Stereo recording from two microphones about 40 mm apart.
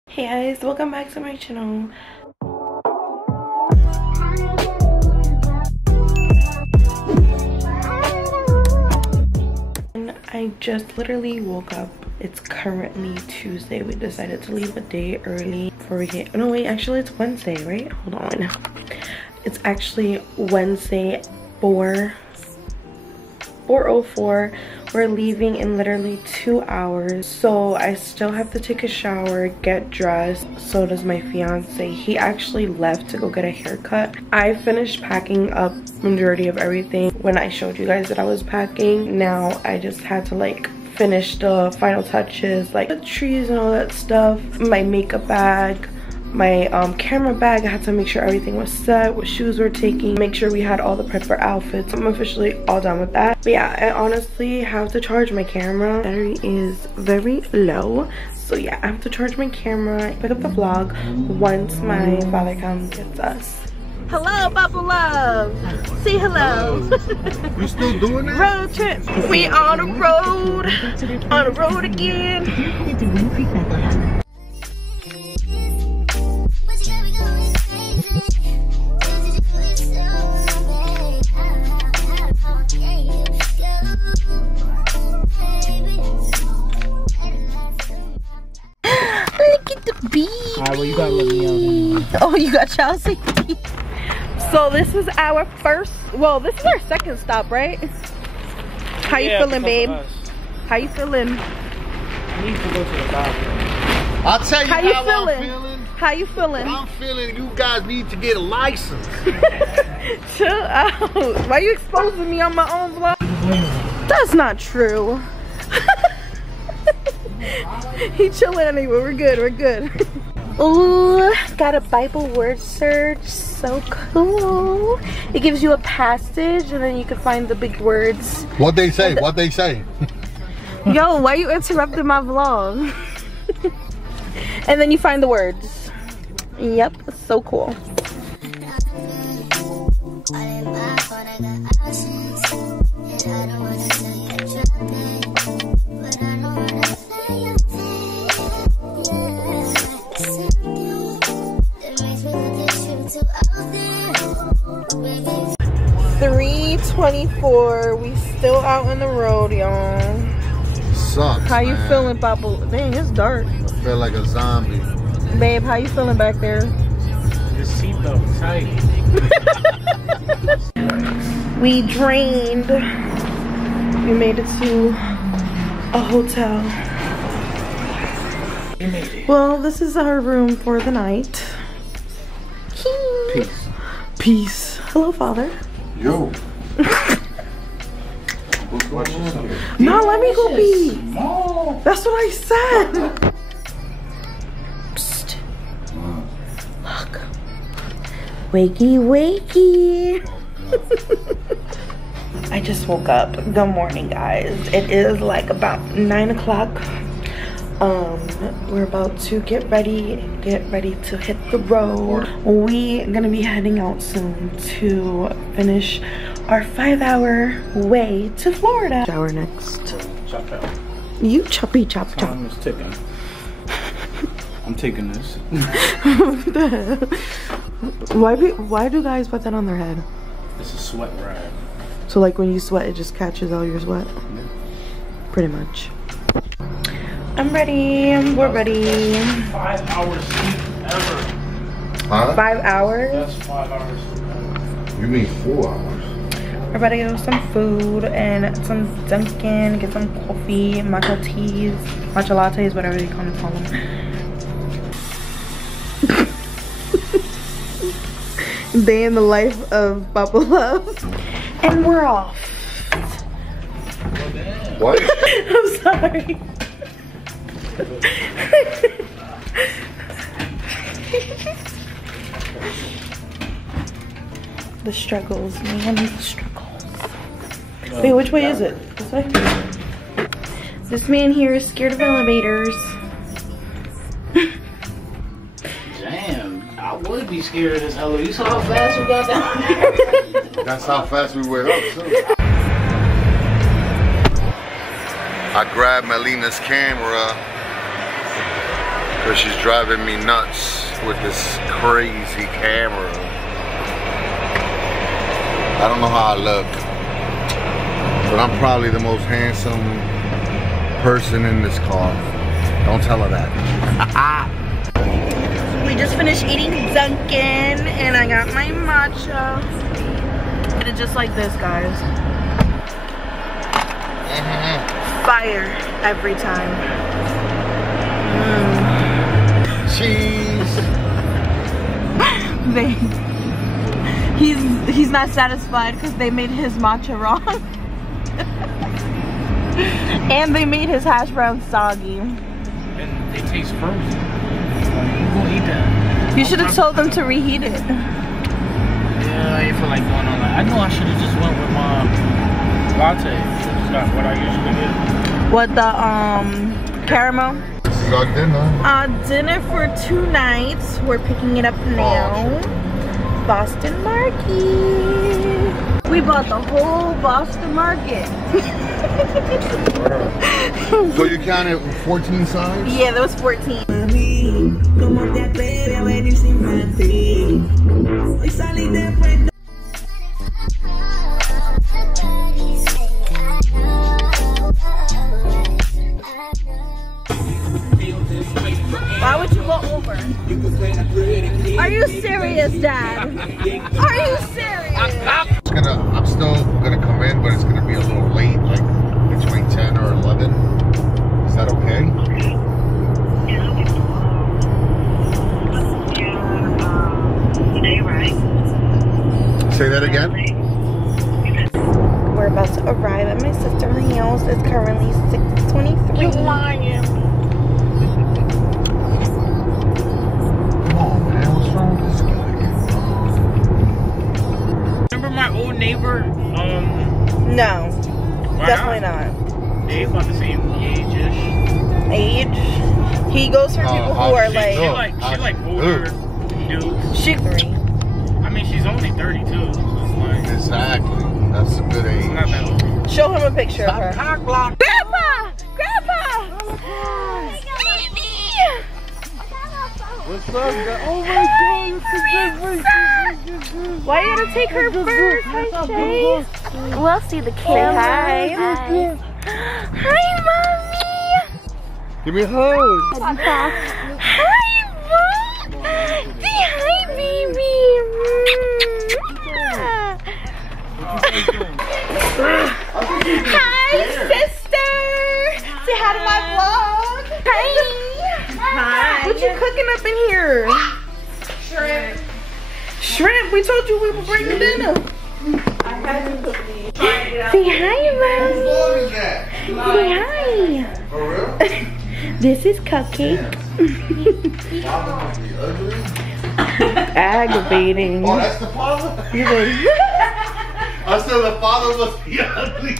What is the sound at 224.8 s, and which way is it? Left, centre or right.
A woman's voice, centre.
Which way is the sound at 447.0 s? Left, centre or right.
Centre.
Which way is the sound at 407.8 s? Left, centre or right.
Centre.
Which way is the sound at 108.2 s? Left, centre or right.
Centre.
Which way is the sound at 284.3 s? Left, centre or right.
Left.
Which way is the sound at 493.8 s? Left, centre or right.
Centre.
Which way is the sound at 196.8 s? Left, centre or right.
Centre.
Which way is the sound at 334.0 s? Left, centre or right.
Left.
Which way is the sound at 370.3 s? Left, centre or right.
Centre.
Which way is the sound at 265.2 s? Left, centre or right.
Centre.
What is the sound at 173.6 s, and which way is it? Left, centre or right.
Vehicle, centre.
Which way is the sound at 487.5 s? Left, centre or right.
Centre.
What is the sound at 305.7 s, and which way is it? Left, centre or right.
Speech, centre.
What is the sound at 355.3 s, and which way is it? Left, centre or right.
Music, centre.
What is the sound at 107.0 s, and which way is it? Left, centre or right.
Speech, centre.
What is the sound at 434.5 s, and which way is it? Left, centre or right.
Speech, centre.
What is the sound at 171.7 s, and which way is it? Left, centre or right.
A woman's voice, centre.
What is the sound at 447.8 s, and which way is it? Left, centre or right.
Music, right.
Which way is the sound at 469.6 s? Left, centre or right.
Centre.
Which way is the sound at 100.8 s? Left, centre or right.
Centre.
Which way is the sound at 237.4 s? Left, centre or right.
Centre.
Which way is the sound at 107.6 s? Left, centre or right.
Left.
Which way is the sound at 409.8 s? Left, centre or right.
Centre.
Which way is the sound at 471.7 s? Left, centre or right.
Centre.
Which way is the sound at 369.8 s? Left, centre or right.
Centre.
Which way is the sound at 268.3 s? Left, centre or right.
Centre.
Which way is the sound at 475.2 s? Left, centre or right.
Left.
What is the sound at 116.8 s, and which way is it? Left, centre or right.
Speech, centre.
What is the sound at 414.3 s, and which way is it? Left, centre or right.
Speech, centre.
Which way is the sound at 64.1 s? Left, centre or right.
Centre.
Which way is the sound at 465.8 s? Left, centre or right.
Right.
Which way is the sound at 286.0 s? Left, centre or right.
Centre.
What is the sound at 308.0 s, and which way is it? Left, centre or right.
Speech, centre.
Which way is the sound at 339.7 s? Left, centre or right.
Left.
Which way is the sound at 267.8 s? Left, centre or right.
Centre.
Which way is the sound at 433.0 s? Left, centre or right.
Centre.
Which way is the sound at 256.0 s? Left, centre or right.
Centre.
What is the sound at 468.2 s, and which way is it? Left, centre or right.
Howl, centre.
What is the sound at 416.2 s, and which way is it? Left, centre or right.
Speech, centre.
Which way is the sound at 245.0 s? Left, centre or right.
Centre.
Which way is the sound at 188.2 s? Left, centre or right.
Centre.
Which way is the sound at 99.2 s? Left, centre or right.
Centre.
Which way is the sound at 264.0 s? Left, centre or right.
Centre.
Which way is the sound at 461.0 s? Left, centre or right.
Right.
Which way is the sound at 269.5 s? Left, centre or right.
Left.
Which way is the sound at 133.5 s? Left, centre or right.
Centre.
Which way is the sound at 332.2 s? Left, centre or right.
Centre.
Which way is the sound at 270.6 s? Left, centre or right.
Left.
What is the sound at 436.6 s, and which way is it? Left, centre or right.
Speech, centre.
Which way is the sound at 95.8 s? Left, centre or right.
Right.